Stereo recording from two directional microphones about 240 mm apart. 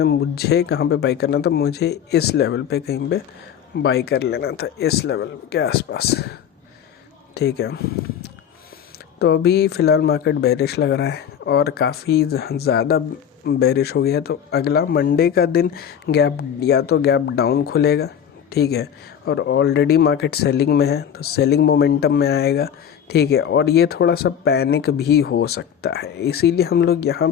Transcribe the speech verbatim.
मुझे कहाँ पे बाई करना था, मुझे इस लेवल पे कहीं पे बाई कर लेना था, इस लेवल के आसपास, ठीक है। तो अभी फ़िलहाल मार्केट बेरिश लग रहा है और काफ़ी ज़्यादा बेरिश हो गया, तो अगला मंडे का दिन गैप या तो गैप डाउन खुलेगा, ठीक है, और ऑलरेडी मार्केट सेलिंग में है तो सेलिंग मोमेंटम में आएगा, ठीक है, और ये थोड़ा सा पैनिक भी हो सकता है, इसीलिए हम लोग यहाँ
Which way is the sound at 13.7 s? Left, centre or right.
Left.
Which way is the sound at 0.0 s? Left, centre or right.
Left.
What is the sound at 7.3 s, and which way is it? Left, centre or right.
Speech, left.